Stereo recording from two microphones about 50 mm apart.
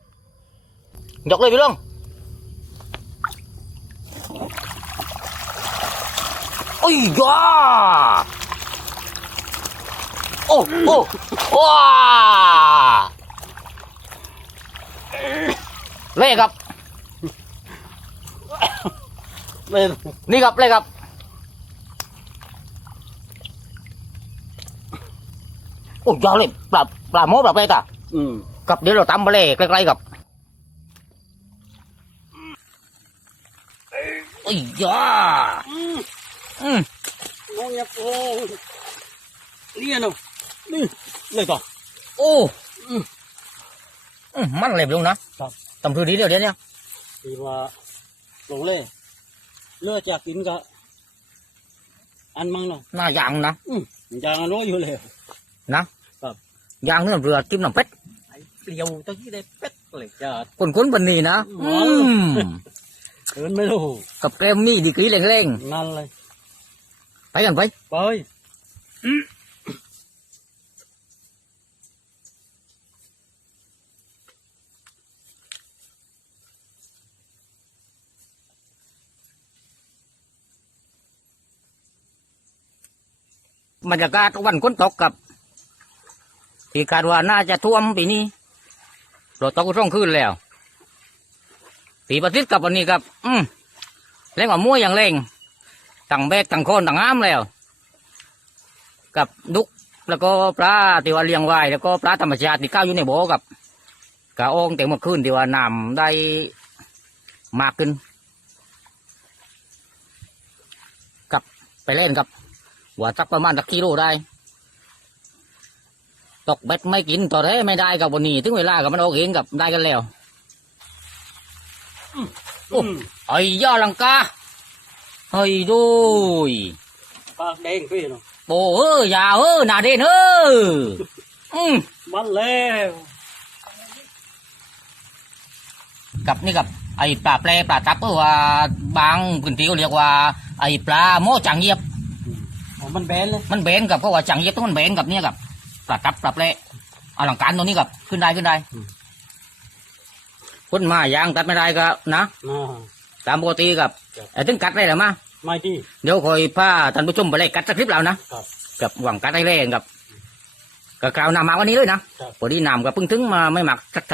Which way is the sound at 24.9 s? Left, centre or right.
Centre.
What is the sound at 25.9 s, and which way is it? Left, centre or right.
Speech, left.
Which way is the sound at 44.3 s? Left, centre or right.
Right.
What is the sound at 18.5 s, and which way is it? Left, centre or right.
Splash, right.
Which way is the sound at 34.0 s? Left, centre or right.
Centre.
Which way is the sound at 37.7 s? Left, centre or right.
Left.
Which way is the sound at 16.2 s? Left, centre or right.
Left.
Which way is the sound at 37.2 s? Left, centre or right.
Left.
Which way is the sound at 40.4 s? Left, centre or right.
Centre.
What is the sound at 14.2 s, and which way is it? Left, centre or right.
Boat, left.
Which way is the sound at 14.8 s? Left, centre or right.
Left.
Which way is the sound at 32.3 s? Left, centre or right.
Centre.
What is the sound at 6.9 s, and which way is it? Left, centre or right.
Speech, left.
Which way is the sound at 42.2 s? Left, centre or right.
Right.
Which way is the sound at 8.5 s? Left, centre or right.
Left.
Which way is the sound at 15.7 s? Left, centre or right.
Left.